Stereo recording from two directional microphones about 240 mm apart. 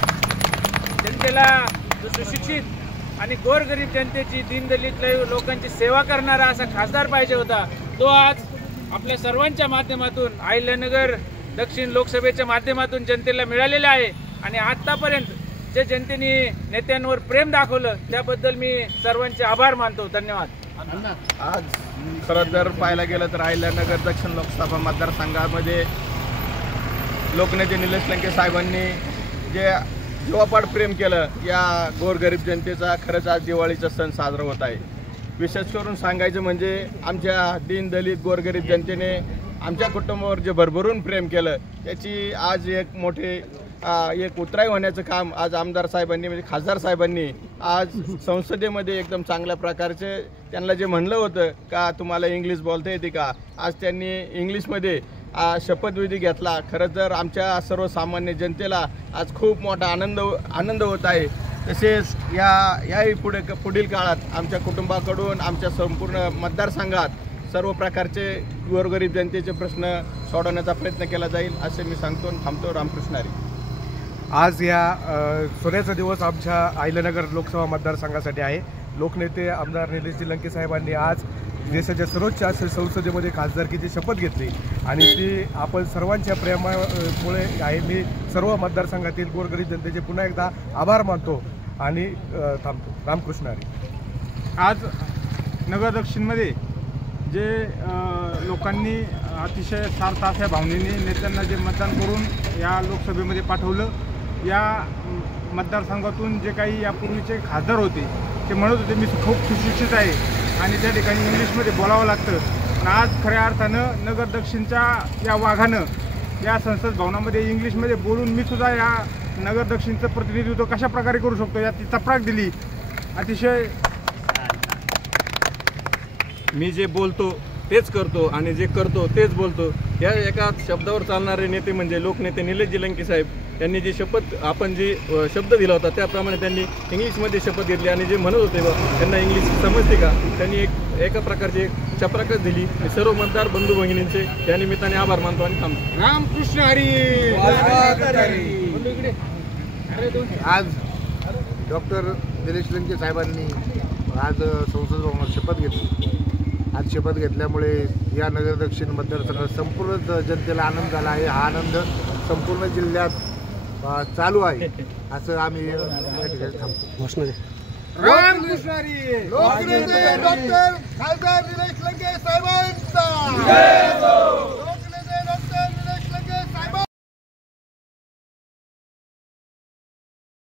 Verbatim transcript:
जनतेला जो सुशिक्षित आणि गोरगरीब जनतेची दीनदलित लोकांची सेवा करणारा असा खासदार पाहिजे होता, तो आज आपल्या सर्वांच्या माध्यमातून अहिल्यानगर दक्षिण लोकसभेच्या माध्यमातून जनतेला मिळालेला आहे। आणि आतापर्यंत जे जनतेने नेत्यांवर प्रेम दाखवलं त्याबद्दल मी सर्वांचे आभार मानतो। धन्यवाद। आज खरं जर पाहायला गेलं तर अहिल्यानगर दक्षिण लोकसभा मतदारसंघामध्ये लोकनेते निलेश लंके साहेबांनी जे जीवापाड प्रेम केलं या गोरगरीब जनतेचा खरंच आज दिवाळीचा सण साजरा होत आहे। विशेष करून सांगायचं म्हणजे आमच्या दीनदलित गोरगरीब जनतेने आमच्या कुटुंबावर जे भरभरून प्रेम केलं त्याची आज एक मोठे एक उतराई होण्याचं काम आज आमदार साहेबांनी म्हणजे खासदार साहेबांनी आज संसदेमध्ये एकदम चांगल्या प्रकारचे त्यांना जे म्हणलं होतं का तुम्हाला इंग्लिश बोलता येते का, आज त्यांनी इंग्लिशमध्ये शपथविधी घेतला। खरंच तर आमच्या सर्वसामान्य जनतेला आज खूप मोठा आनंद आनंद होत आहे। तसेच या याही पुढे पुढील काळात आमच्या कुटुंबाकडून आमच्या संपूर्ण मतदारसंघात सर्व प्रकारचे गोरगरीब जनतेचे प्रश्न सोडवण्याचा प्रयत्न केला जाईल असे मी सांगतो थांबतो। रामकृष्ण हरी। आज या सोन्याचा दिवस आमच्या अहिल्यानगर लोकसभा मतदारसंघासाठी आहे। लोकनेते आमदार निलेश लंके साहेबांनी आज देशाच्या सर्वोच्च असे संसदेमध्ये खासदारकीची शपथ घेतली आणि ती आपण सर्वांच्या प्रेमामुळे आहे। मी सर्व मतदारसंघातील गोरगरीब जनतेचे पुन्हा एकदा आभार मानतो आणि थांबतो। रामकृष्ण हरी। आज नगर दक्षिणमध्ये जे लोकांनी अतिशय सार्थ अशा भावनेने नेत्यांना जे मतदान करून या लोकसभेमध्ये पाठवलं, या मतदारसंघातून जे काही यापूर्वीचे खासदार होते ते म्हणत होते मी खूप सुशिक्षित आहे आणि त्या ठिकाणी इंग्लिशमध्ये बोलावं लागतं, पण आज खऱ्या अर्थानं नगर दक्षिणच्या या वाघानं या संसद भवनामध्ये इंग्लिशमध्ये बोलून मी सुद्धा या नगर दक्षिणचं प्रतिनिधित्व कशा प्रकारे करू शकतो याची चपराक दिली। अतिशय मी जे बोलतो तेच करतो आणि जे करतो तेच बोलतो या एका शब्दावर चालणारे नेते म्हणजे लोकनेते निलेश लंके साहेब। त्यांनी जी शपथ आपण जी शब्द दिला होता त्याप्रमाणे त्यांनी इंग्लिशमध्ये शपथ घेतली आणि जे म्हणत होते त्यांना इंग्लिश समजते का, त्यांनी एक एका प्रकारची एक चपराकच दिली। सर्व मतदार बंधू भगिनींचे या निमित्ताने आभार मानतो आणि थांबतो। रामकृष्ण हरी। आज डॉक्टर निलेश लंके साहेबांनी आज संसद भवनात शपथ घेतली। आज शपथ घेतल्यामुळे या नगर दक्षिण मतदारसंघात संपूर्ण जनतेला आनंद झाला आहे। हा आनंद संपूर्ण जिल्ह्यात चालू आहे असं आम्ही या ठिकाणी थांबतो। घोषणा रामकृष्ण हरी। लोकनेते डॉक्टर खासदार निलेश लंके साहेबांचा जय हो। लोकनेते डॉक्टर निलेश लंके साहेब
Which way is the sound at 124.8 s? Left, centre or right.
Left.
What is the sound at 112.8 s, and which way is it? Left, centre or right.
Speech, centre.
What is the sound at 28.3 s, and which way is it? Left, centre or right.
Speech, centre.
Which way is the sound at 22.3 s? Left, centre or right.
Centre.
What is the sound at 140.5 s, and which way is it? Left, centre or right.
Speech, centre.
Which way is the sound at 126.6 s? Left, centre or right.
Centre.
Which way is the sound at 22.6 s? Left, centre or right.
Centre.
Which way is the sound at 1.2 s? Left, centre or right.
Centre.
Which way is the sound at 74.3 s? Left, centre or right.
Centre.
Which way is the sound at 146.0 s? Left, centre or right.
Right.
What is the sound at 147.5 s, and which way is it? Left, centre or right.
Speech, right.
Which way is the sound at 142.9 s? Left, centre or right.
Centre.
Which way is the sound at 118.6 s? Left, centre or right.
Centre.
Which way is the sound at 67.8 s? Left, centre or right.
Centre.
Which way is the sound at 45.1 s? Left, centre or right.
Centre.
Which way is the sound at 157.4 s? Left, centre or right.
Centre.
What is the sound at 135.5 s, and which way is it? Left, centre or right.
Speech, centre.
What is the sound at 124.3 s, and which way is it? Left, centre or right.
Wood, left.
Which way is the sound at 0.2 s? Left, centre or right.
Right.